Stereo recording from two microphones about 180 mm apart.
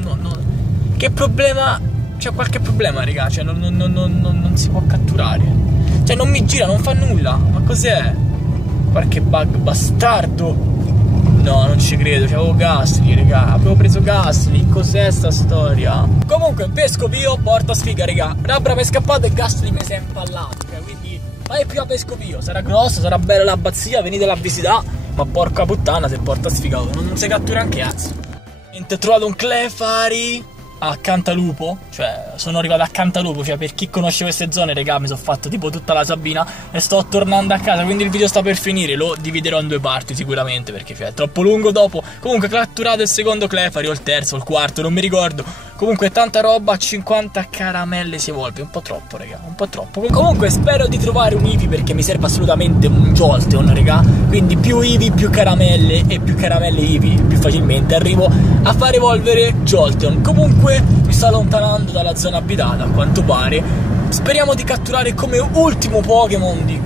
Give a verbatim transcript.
no, no. Che problema? C'è qualche problema, raga, cioè non, non, non, non, non si può catturare. Cioè non mi gira, non fa nulla. Ma cos'è? Qualche bug bastardo. No, non ci credo, c'avevo Gastly, raga. Avevo preso Gastly, cos'è sta storia? Comunque, pesco Pio, porta sfiga, raga. Rabra mi è scappato e Gastly mi si è impallato, okay? Quindi vai più a pesco Pio. Sarà grossa, sarà bella l'abbazia, venitela a visitare. Ma porca puttana se porta sfiga, non, non si cattura anche cazzo. Niente, ho trovato un Clefairy a Cantalupo, cioè sono arrivato a Cantalupo, cioè per chi conosce queste zone, raga, mi sono fatto tipo tutta la Sabina e sto tornando a casa, quindi il video sta per finire, lo dividerò in due parti sicuramente perché cioè, è troppo lungo dopo. Comunque catturato il secondo Clefairy o il terzo o il quarto, non mi ricordo. Comunque tanta roba, cinquanta caramelle si evolve, un po' troppo, raga, un po' troppo. Comunque spero di trovare un Eevee perché mi serve assolutamente un Jolteon, raga. Quindi più Eevee, più caramelle e più caramelle Eevee, più facilmente arrivo a far evolvere Jolteon. Comunque mi sto allontanando dalla zona abitata a quanto pare. Speriamo di catturare come ultimo Pokémon di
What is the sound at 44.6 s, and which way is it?
Speech, centre (ahead or behind).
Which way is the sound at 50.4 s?
5° left (ahead or behind).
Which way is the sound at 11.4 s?
5° right (ahead or behind).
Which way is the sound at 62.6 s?
5° left (ahead or behind).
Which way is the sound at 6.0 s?
5° right (ahead or behind).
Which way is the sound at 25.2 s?
5° left (ahead or behind).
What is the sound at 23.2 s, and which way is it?
Speech, 15° right (ahead or behind).